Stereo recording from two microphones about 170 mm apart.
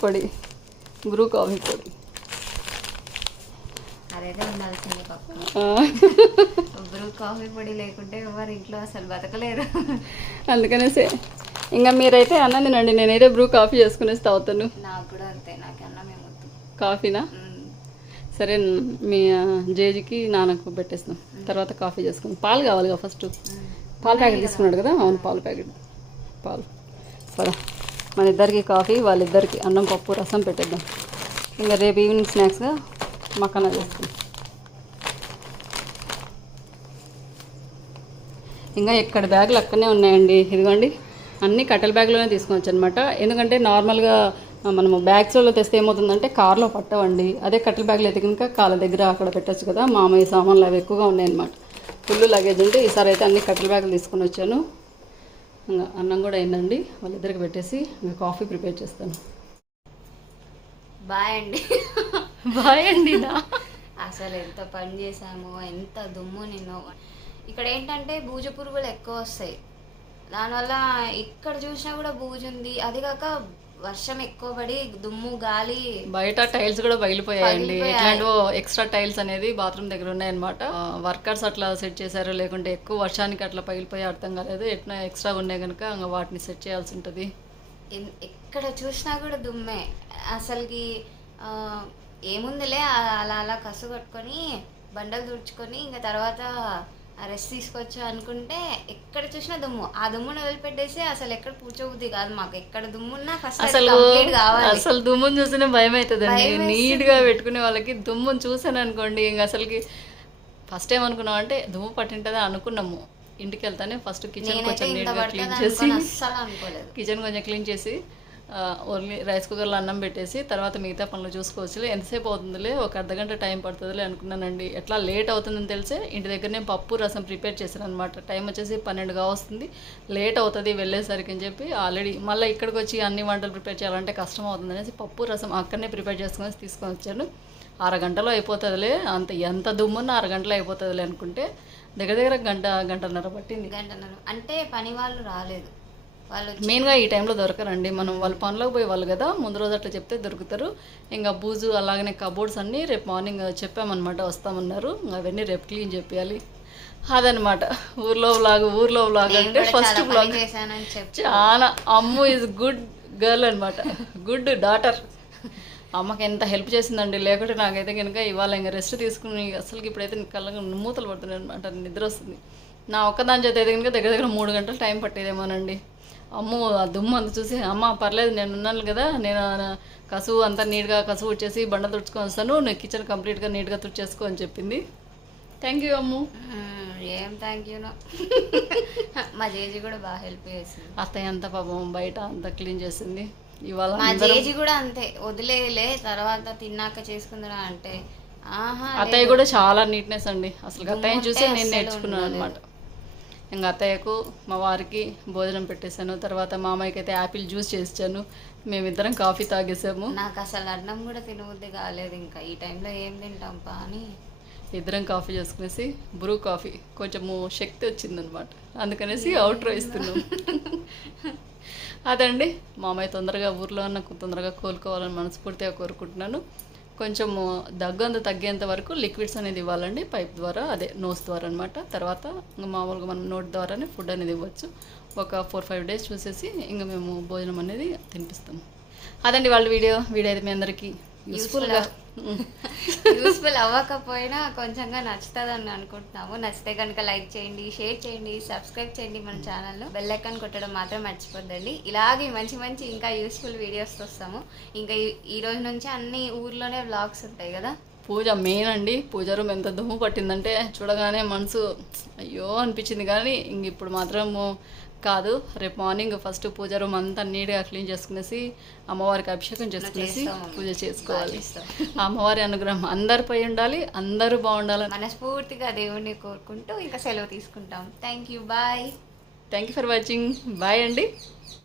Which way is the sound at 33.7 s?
25° right (ahead or behind).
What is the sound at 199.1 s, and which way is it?
A woman's voice, 5° right (ahead or behind).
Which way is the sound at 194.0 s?
25° left (ahead or behind).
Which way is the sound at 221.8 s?
5° right (ahead or behind).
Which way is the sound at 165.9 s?
5° right (ahead or behind).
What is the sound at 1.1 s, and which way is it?
Speech, centre (ahead or behind).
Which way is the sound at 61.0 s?
20° left (ahead or behind).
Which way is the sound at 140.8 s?
5° right (ahead or behind).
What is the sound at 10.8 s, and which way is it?
Speech, 15° right (ahead or behind).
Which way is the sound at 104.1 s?
25° left (ahead or behind).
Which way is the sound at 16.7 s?
5° right (ahead or behind).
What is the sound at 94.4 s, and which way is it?
A woman's voice, 25° left (ahead or behind).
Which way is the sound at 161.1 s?
5° right (ahead or behind).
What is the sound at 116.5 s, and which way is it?
Speech, 5° right (ahead or behind).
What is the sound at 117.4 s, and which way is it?
Speech, 5° right (ahead or behind).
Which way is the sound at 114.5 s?
25° left (ahead or behind).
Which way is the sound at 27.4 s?
5° right (ahead or behind).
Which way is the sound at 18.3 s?
5° right (ahead or behind).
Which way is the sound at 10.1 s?
15° right (ahead or behind).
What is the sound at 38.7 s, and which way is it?
A woman's voice, centre (ahead or behind).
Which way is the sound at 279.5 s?
5° right (ahead or behind).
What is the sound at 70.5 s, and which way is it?
A woman's voice, 25° left (ahead or behind).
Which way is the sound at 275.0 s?
15° left (ahead or behind).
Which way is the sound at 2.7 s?
5° left (ahead or behind).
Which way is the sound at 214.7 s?
5° right (ahead or behind).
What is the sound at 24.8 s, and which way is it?
A woman's voice, 10° right (ahead or behind).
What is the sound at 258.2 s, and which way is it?
A woman's voice, 5° right (ahead or behind).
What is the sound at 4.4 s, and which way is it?
A woman's voice, 10° right (ahead or behind).